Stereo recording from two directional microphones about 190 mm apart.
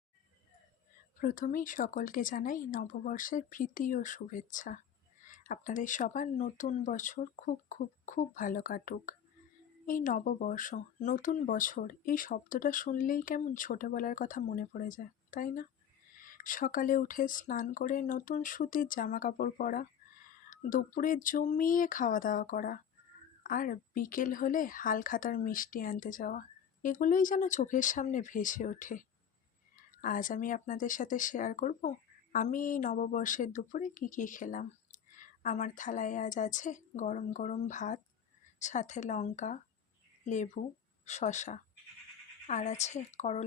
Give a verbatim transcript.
প্রথমেই সকলকে জানাই নববর্ষের প্রীতি ও শুভেচ্ছা। আপনাদের সবার নতুন বছর খুব খুব খুব ভালো কাটুক। এই নববর্ষ, নতুন বছর, এই শব্দটা শুনলেই কেমন ছোটোবেলার কথা মনে পড়ে যায়, তাই না? সকালে উঠে স্নান করে নতুন সুতির জামা কাপড় পরা, দুপুরে জমিয়ে খাওয়া দাওয়া করা, আর বিকেল হলে হালখাতার মিষ্টি আনতে যাওয়া, এগুলোই যেন চোখের সামনে ভেসে ওঠে। আজ আমি আপনাদের সাথে শেয়ার করব আমি এই নববর্ষের দুপুরে কি কি খেলাম। আমার থালায় আজ আছে গরম গরম ভাত, সাথে লঙ্কা, লেবু, শসা, আর আছে করলা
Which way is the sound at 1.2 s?
45° left (ahead or behind).